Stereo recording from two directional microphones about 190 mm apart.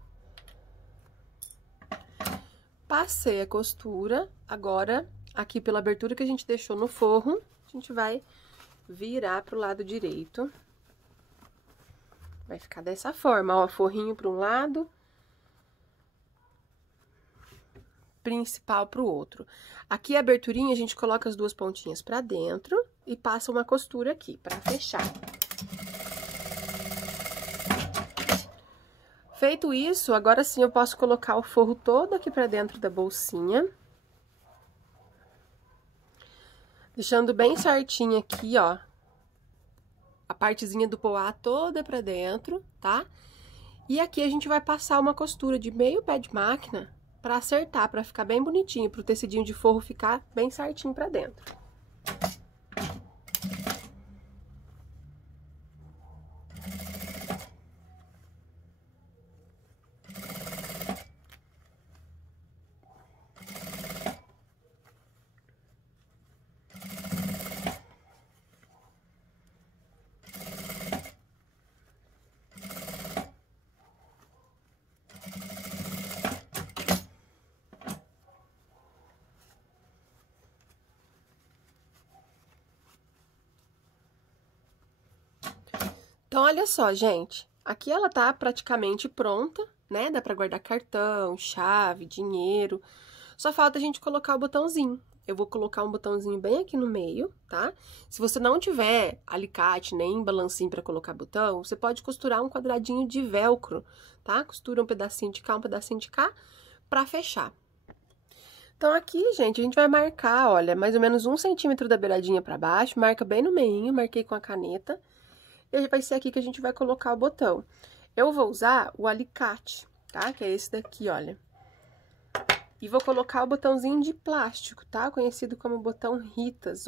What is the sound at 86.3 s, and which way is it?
Speech, 30° right (ahead or behind).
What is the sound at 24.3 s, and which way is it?
Speech, centre (ahead or behind).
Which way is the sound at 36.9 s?
15° right (ahead or behind).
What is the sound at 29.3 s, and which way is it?
Speech, 25° right (ahead or behind).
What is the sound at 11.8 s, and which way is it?
Speech, centre (ahead or behind).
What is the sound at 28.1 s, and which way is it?
Typewriter, centre (ahead or behind).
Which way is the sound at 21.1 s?
20° right (ahead or behind).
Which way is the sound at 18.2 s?
15° right (ahead or behind).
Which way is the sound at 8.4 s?
Centre (ahead or behind).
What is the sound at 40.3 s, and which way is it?
Speech, 25° right (ahead or behind).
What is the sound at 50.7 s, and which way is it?
Speech, centre (ahead or behind).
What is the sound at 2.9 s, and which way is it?
A woman's voice, 25° right (ahead or behind).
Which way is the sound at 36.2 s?
20° right (ahead or behind).